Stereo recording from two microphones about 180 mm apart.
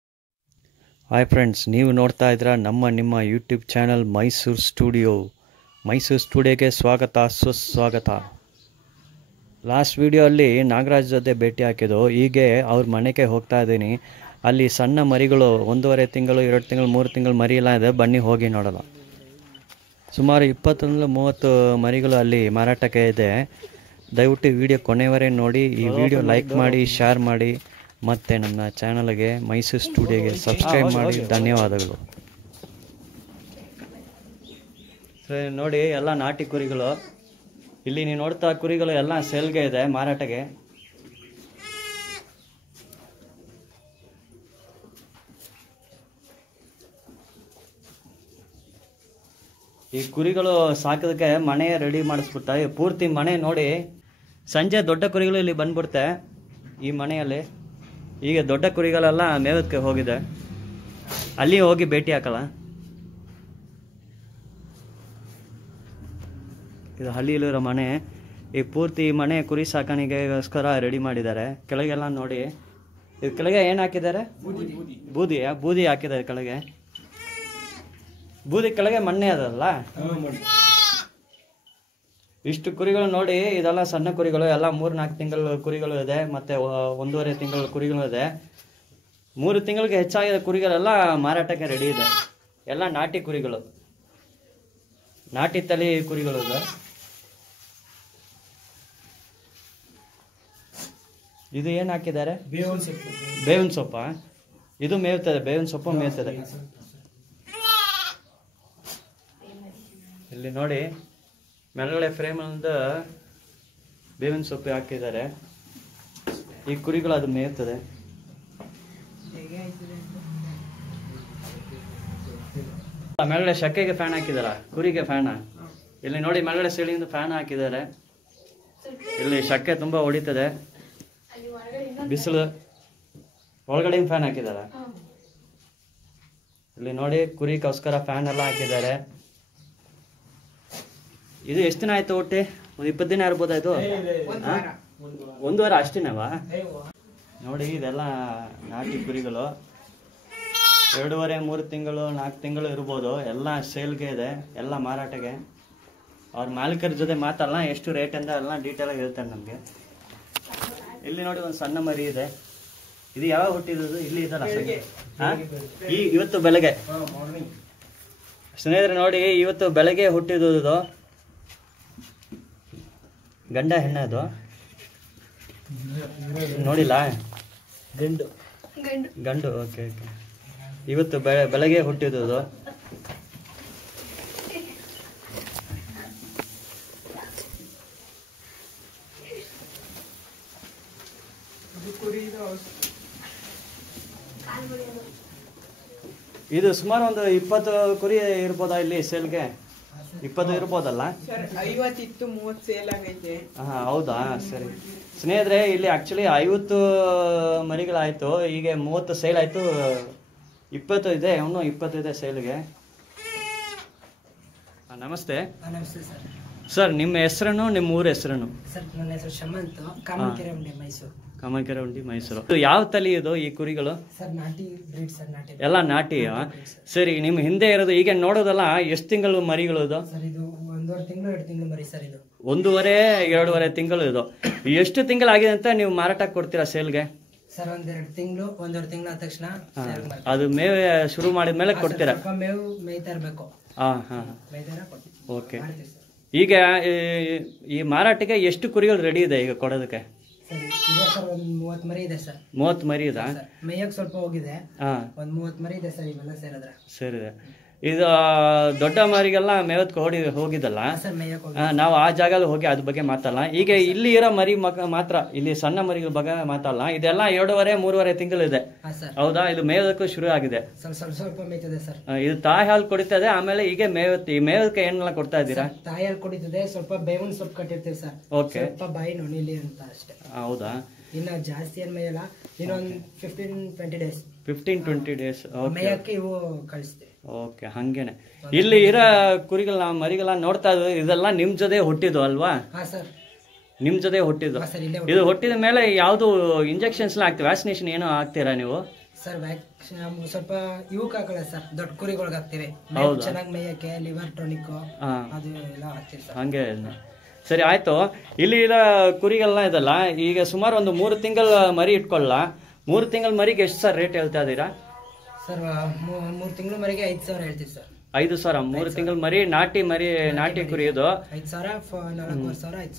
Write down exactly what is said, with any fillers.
Hi friends, ನೀವು ನೋಡ್ತಾ ಇದ್ದೀರಾ ನಮ್ಮ ನಿಮ್ಮ YouTube channel Mysuru studio. Mysuru ಸ್ಟುಡಿಯೋಗೆ ಸ್ವಾಗತ, ಸುಸ್ವಾಗತ. ಲಾಸ್ಟ್ ವಿಡಿಯೋಲ್ಲಿ ನಾಗರಾಜ್ ಜೊತೆ ಭೇಟಿ ಹಾಕಿದ್ದು. ಹೀಗೆ ಅವ್ರ ಮನೆಗೆ ಹೋಗ್ತಾ ಇದ್ದೀನಿ. ಅಲ್ಲಿ ಸಣ್ಣ ಮರಿಗಳು ಒಂದೂವರೆ ತಿಂಗಳು, ಎರಡು ತಿಂಗಳು, ಮೂರು ತಿಂಗಳು ಮರಿ ಎಲ್ಲ ಇದೆ. ಬನ್ನಿ ಹೋಗಿ ನೋಡೋಣ. ಸುಮಾರು ಇಪ್ಪತ್ತೊಂದು ಮೂವತ್ತು ಮರಿಗಳು ಅಲ್ಲಿ ಮಾರಾಟಕ್ಕೆ ಇದೆ. ದಯವಿಟ್ಟು ವಿಡಿಯೋ ಕೊನೆವರೆಗೆ ನೋಡಿ. ಈ ವಿಡಿಯೋ ಲೈಕ್ ಮಾಡಿ, ಶೇರ್ ಮಾಡಿ, ಮತ್ತು ನಮ್ಮ ಚಾನಲ್ಗೆ ಮೈಸೂರು ಸ್ಟುಡಿಯೋಗೆ ಸಬ್ಸ್ಕ್ರೈಬ್ ಮಾಡಿ. ಧನ್ಯವಾದಗಳು. ಸರಿ ನೋಡಿ, ಎಲ್ಲ ನಾಟಿ ಕುರಿಗಳು. ಇಲ್ಲಿ ನೀವು ನೋಡ್ತಾ ಕುರಿಗಳು ಎಲ್ಲ ಸೇಲ್ಗೆ ಇದೆ, ಮಾರಾಟಕ್ಕೆ. ಈ ಕುರಿಗಳು ಸಾಕೋದಕ್ಕೆ ಮನೆ ರೆಡಿ ಮಾಡಿಸ್ಬಿಡ್ತಾರೆ. ಪೂರ್ತಿ ಮನೆ ನೋಡಿ. ಸಂಜೆ ದೊಡ್ಡ ಕುರಿಗಳು ಇಲ್ಲಿ ಬಂದ್ಬಿಡುತ್ತೆ ಈ ಮನೆಯಲ್ಲಿ. ಈಗ ದೊಡ್ಡ ಕುರಿಗಳೆಲ್ಲ ಮೇವಕ್ಕೆ ಹೋಗಿದೆ. ಅಲ್ಲಿ ಹೋಗಿ ಭೇಟಿ ಹಾಕಲ್ಲ. ಇದು ಹಳ್ಳಿಯಲ್ಲಿರೋ ಮನೆ. ಈ ಪೂರ್ತಿ ಮನೆ ಕುರಿ ಸಾಕಾಣಿಕೆಗೋಸ್ಕರ ರೆಡಿ ಮಾಡಿದ್ದಾರೆ. ಕೆಳಗೆಲ್ಲ ನೋಡಿ, ಇದು ಕೆಳಗೆ ಏನು ಹಾಕಿದ್ದಾರೆ? ಬೂದಿ ಬೂದಿ ಹಾಕಿದ್ದಾರೆ ಕೆಳಗೆ. ಬೂದಿ ಕೆಳಗೆ ಮಣ್ಣೆ ಅದಲ್ಲ. ಇಷ್ಟು ಕುರಿಗಳು ನೋಡಿ. ಇದೆಲ್ಲ ಸಣ್ಣ ಕುರಿಗಳು, ಎಲ್ಲ ಮೂರು ನಾಲ್ಕು ತಿಂಗಳು ಕುರಿಗಳು ಇದೆ, ಮತ್ತೆ ಒಂದೂವರೆ ತಿಂಗಳು ಕುರಿಗಳು ಇದೆ. ಮೂರು ತಿಂಗಳಿಗೆ ಹೆಚ್ಚಾಗಿದ ಕುರಿಗಳೆಲ್ಲ ಮಾರಾಟಕ್ಕೆ ರೆಡಿ ಇದೆ. ಎಲ್ಲ ನಾಟಿ ಕುರಿಗಳು, ನಾಟಿ ತಳಿ ಕುರಿಗಳು ಇದೆ. ಇದು ಏನು ಹಾಕಿದ್ದಾರೆ? ಬೇವಿನ ಸೊಪ್ಪು. ಬೇವಿನ ಸೊಪ್ಪ ಇದು ಮೇಯ್ತದೆ. ಬೇವಿನ ಸೊಪ್ಪು ಮೇಯ್ತದೆ. ಇಲ್ಲಿ ನೋಡಿ, ಮೇಲ್ಗಡೆ ಫ್ರೇಮಿಂದ ಬೇವಿನ ಸೊಪ್ಪು ಹಾಕಿದ್ದಾರೆ. ಈ ಕುರಿಗಳು ಅದು ಮೇಯ್ತದೆ. ಮೇಲ್ಗಡೆ ಶೆಕೆಗೆ ಫ್ಯಾನ್ ಹಾಕಿದಾರ, ಕುರಿಗೆ ಫ್ಯಾನ. ಇಲ್ಲಿ ನೋಡಿ, ಮೇಲ್ಗಡೆ ಸೀಳಿಂದ ಫ್ಯಾನ್ ಹಾಕಿದ್ದಾರೆ. ಇಲ್ಲಿ ಶೆಕೆ ತುಂಬಾ ಹೊಡಿತದೆ, ಬಿಸಿಲು. ಒಳಗಡೆ ಫ್ಯಾನ್ ಹಾಕಿದಾರ. ಇಲ್ಲಿ ನೋಡಿ, ಕುರಿಗೋಸ್ಕರ ಫ್ಯಾನ್ ಎಲ್ಲ ಹಾಕಿದ್ದಾರೆ. ಇದು ಎಷ್ಟು ದಿನ ಆಯ್ತು ಹುಟ್ಟಿ? ಒಂದು ಇಪ್ಪತ್ತು ದಿನ ಇರ್ಬೋದಾಯ್ತು. ಒಂದು ವಾರ ಅಷ್ಟೇನವಾ? ನೋಡಿ, ಇದೆಲ್ಲ ನಾಟಿ ಕುರಿಗಳು. ಎರಡೂವರೆ ಮೂರು ತಿಂಗಳು, ನಾಲ್ಕು ತಿಂಗಳು ಇರ್ಬೋದು. ಎಲ್ಲ ಸೇಲ್ಗೆ ಇದೆ, ಎಲ್ಲ ಮಾರಾಟಕ್ಕೆ. ಅವ್ರ ಮಾಲೀಕರ ಜೊತೆ ಮಾತಲ್ಲ, ಎಷ್ಟು ರೇಟ್ ಅಂತ ಎಲ್ಲ ಡೀಟೇಲ್ ಆಗಿ ಹೇಳ್ತಾರೆ ನಮಗೆ. ಇಲ್ಲಿ ನೋಡಿ, ಒಂದು ಸಣ್ಣ ಮರಿ ಇದೆ. ಇದು ಯಾವಾಗ ಹುಟ್ಟಿರೋದು? ಇಲ್ಲಿ ಇದಲ್ಲ ಈ ಇವತ್ತು ಬೆಳಗ್ಗೆ. ಸ್ನೇಹಿತರೆ ನೋಡಿ, ಇವತ್ತು ಬೆಳಗ್ಗೆ ಹುಟ್ಟಿರೋದು. ಗಂಡ ಹೆಣ್ಣ ಅದು ನೋಡಿಲ್ಲ ಗಂಡು ಗಂಡು ಓಕೆ ಓಕೆ ಇವತ್ತು ಬೆಳಗ್ಗೆ ಹುಟ್ಟಿದ್ದು ಇದು ಸುಮಾರು ಒಂದು ಇಪ್ಪತ್ತು ಕುರಿ ಇರ್ಬೋದಾ ಇಲ್ಲಿ ಸೇಲ್ಗೆ ಇಪ್ಪತ್ತು ಇರ್ಬೋದಲ್ಲ ಐವತ್ತಿತ್ತು ಮೂವತ್ತು ಸೇಲ್ ಆಗೈತೆ ಹಾ ಹೌದಾ ಸರಿ ಸ್ನೇಹಿತರೆ ಇಲ್ಲಿ ಆಕ್ಚುಲಿ ಐವತ್ತು ಮರಿಗಳಾಯ್ತು ಈಗ ಮೂವತ್ತು ಸೇಲ್ ಆಯ್ತು ಇಪ್ಪತ್ತು ಇದೆ ಅವನು ಇಪ್ಪತ್ತು ಇದೆ ಸೇಲ್ಗೆ ನಮಸ್ತೆ ನಮಸ್ತೆ ಸರ್ ಸರ್ ನಿಮ್ಮ ಹೆಸರನ್ನು ನಿಮ್ಮ ಊರ ಹೆಸರನ್ನು ಸರ್ ನನ್ನ ಹೆಸರು ಶಮಂತ್ ಕಾಮನಕೆರೆ ಉಂಡಿ ಮೈಸೂರು ಕಾಮನಕೆರೆ ಉಂಡಿ ಮೈಸೂರು ಯಾವ ತಳಿ ಇದು ಈ ಕುರಿಗಳು ಸರ್ ನಾಟಿ ಬ್ರೀಡ್ ಸರ್ ನಾಟಿ ಎಲ್ಲ ನಾಟಿ ಸರಿ ನಿಮ್ಮ ಹಿಂದೆ ಇರೋದು ಈಗ ನೋಡೋದಲ್ಲ ಎಷ್ಟು ತಿಂಗಳು ಮರಿಗಳು ಇದು ಸರ್ ಇದು ಒಂದೂವರೆ ತಿಂಗಳು ಎರಡು ತಿಂಗಳು ಮರಿ ಸರ್ ಇದು ಒಂದೂವರೆ ಎರಡೂವರೆ ತಿಂಗಳು ಇದು ಎಷ್ಟು ತಿಂಗಳಾಗಿದೆ ಅಂತ ನೀವು ಮಾರಾಟ ಕೊಡ್ತೀರಾ ಸೇಲ್ಗೆ ಸರ್ ಒಂದೆರಡು ತಿಂಗಳು ಒಂದೂವರೆ ತಿಂಗಳು ಆದ ತಕ್ಷಣ ಅದು ಮೇವು ಶುರು ಮಾಡಿದ ಮೇಲೆ ಕೊಡ್ತೀರಾ ಮೇವು ಮೇಯ್ತಾ ಇರಬೇಕು ಹಾ ಹಾ ಓಕೆ ಈಗ ಈ ಮಾರಾಟಕ್ಕೆ ಎಷ್ಟು ಕುರಿಗಳು ರೆಡಿ ಇದೆ ಈಗ ಕೊಡೋದಕ್ಕೆ ಮೂವತ್ತು ಮರಿ ಇದೆ ಸರ್ ಮೂವತ್ತು ಮರಿ ಇದೆ ಮೇಯಕ್ಕೆ ಸ್ವಲ್ಪ ಹೋಗಿದೆ ಒಂದು ಮೂವತ್ತು ಮರಿ ಇದೆ ಸರ್ ಇವೆಲ್ಲ ಸೇರಿದ್ರೆ ಸೇರಿದೆ ಇದು ದೊಡ್ಡ ಮರಿಗೆಲ್ಲ ಮೇವತ್ಗೆ ಹೋಗಿ ಹೋಗಿದ್ದಲ್ಲ ನಾವು ಆ ಜಾಗದಲ್ಲಿ ಹೋಗಿ ಅದ್ರ ಬಗ್ಗೆ ಮಾತಲ್ಲ ಈಗ ಇಲ್ಲಿ ಇರೋ ಮರಿ ಮಗ ಮಾತ್ರ ಇಲ್ಲಿ ಸಣ್ಣ ಮರಿಗಳ ಬಗ್ಗೆ ಮಾತಲ್ಲ ಇದೆಲ್ಲ ಎರಡೂವರೆ ಮೂರುವರೆ ತಿಂಗಳಿದೆ ಹೌದಾ ಇದು ಮೇಯೋದಕ್ಕೂ ಶುರು ಆಗಿದೆ ಸ್ವಲ್ಪ ಮೇಯ್ತದೆ ಸರ್ ಇದು ತಾಯಿ ಹಾಲು ಕುಡಿತದೆ ಆಮೇಲೆ ಈಗ ಮೇವತ್ತು ಈ ಮೇವಕ್ಕೆ ಏನೆಲ್ಲ ಕೊಡ್ತಾ ಇದ್ದೀರಾ ತಾಯಿ ಹಾಲು ಕುಡಿತದೆ ಸ್ವಲ್ಪ ಬೇವಿನ ಸೊಪ್ಪು ಕಟ್ಟಿರ್ತೀವಿ ಸರ್ ಓಕೆ ಸ್ವಲ್ಪ ಬಾಯಿ ನೊಣಿಲಿ ಅಂತ ಅಷ್ಟೇ ಹೌದಾ ಇನ್ನ ಜಾಸ್ತಿ ಏನ್ ಮೇಯಲ್ಲ ಇನ್ನೊಂದು fifteen twenty days fifteen twenty days ಮೇಯಕ್ಕೆ ಇವು ಕಳಿಸ್ತೀವಿ ಓಕೆ ಹಂಗೇನೆ ಇಲ್ಲಿ ಇರೋ ಕುರಿಗಳ ಮರಿಗಳ ನೋಡ್ತಾ ಇದ್ರು ಇದೆಲ್ಲ ನಿಮ್ ಜೊತೆ ಹುಟ್ಟಿದ್ದು ಅಲ್ವಾ ನಿಮ್ ಜೊತೆ ಹುಟ್ಟಿದ್ದು ಇದು ಹುಟ್ಟಿದ ಮೇಲೆ ಯಾವ್ದು ಇಂಜೆಕ್ಷನ್ಸ್ ಆಗ್ತದೆ ವ್ಯಾಕ್ಸಿನೇಷನ್ ಏನೋ ಆಗ್ತೀರಾ ನೀವು ಸರ್ ಸ್ವಲ್ಪ ಇವಕ್ಕೆ ಹಾಕಲ್ಲ ಸರ್ ದೊಡ್ಡ ಕುರಿಗಳಿಗೆ ಹಾಕ್ತಿವಿ ಚೆನ್ನಾಗಿ ಮೇಯಕ್ಕೆ ಲಿವರ್ ಟಾನಿಕ್ ಅದು ಎಲ್ಲ ಹಾಕ್ತಿವಿ ಹಂಗೆ ಸರಿ ಆಯ್ತು ಇಲ್ಲಿ ಇರೋ ಕುರಿಗಳನ್ನ ಇದಲ್ಲ ಈಗ ಸುಮಾರು ಒಂದು ಮೂರು ತಿಂಗಳ ಮರಿ ಇಟ್ಕೊಳ್ಳ ಮೂರು ತಿಂಗಳ ಮರಿಗೆ ಎಷ್ಟು ಸರ್ ರೇಟ್ ಹೇಳ್ತಾ ಇದ್ದೀರಾ ಸರ್ ಮೂರು ತಿಂಗಳ ಮರಿಗೆ ಐದು ಸಾವಿರ ಹೇಳ್ತೀವಿ ಸರ್ ಐದು ಸಾವಿರ ಮೂರು ತಿಂಗಳ ಮರಿ ನಾಟಿ ಮರಿ ನಾಟಿ ಕುರಿಯೋದು ಐದು ಸಾವಿರ ನಾಲ್ಕೂವರೆ ಸಾವಿರ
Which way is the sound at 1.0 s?
55° right (ahead or behind).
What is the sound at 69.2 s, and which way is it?
Speech, centre (ahead or behind).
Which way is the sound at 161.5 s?
15° left (ahead or behind).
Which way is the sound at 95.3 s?
Centre (ahead or behind).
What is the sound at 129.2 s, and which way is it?
Speech, 5° right (ahead or behind).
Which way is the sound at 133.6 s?
5° left (ahead or behind).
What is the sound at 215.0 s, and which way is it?
Speech, centre (ahead or behind).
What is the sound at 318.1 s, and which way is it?
Speech, 5° right (ahead or behind).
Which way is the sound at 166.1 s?
5° left (ahead or behind).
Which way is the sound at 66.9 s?
10° left (ahead or behind).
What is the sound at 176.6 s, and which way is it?
A man's voice, centre (ahead or behind).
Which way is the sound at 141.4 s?
5° left (ahead or behind).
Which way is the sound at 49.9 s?
5° right (ahead or behind).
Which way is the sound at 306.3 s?
5° right (ahead or behind).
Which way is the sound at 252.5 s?
5° right (ahead or behind).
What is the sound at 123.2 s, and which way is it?
A man's voice, centre (ahead or behind).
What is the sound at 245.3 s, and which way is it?
Speech, centre (ahead or behind).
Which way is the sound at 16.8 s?
45° right (ahead or behind).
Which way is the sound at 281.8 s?
10° right (ahead or behind).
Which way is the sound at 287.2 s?
Centre (ahead or behind).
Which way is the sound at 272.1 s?
5° right (ahead or behind).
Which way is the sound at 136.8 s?
Centre (ahead or behind).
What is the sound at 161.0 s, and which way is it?
A man's voice, 15° left (ahead or behind).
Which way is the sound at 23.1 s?
65° right (ahead or behind).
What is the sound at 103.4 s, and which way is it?
Speech, 5° right (ahead or behind).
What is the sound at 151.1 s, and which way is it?
Speech, centre (ahead or behind).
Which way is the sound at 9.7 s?
45° right (ahead or behind).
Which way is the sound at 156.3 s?
Centre (ahead or behind).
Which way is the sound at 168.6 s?
Centre (ahead or behind).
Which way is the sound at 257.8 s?
Centre (ahead or behind).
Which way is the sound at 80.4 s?
15° left (ahead or behind).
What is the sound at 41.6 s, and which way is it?
Goat, centre (ahead or behind).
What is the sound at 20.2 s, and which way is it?
Speech, 55° right (ahead or behind).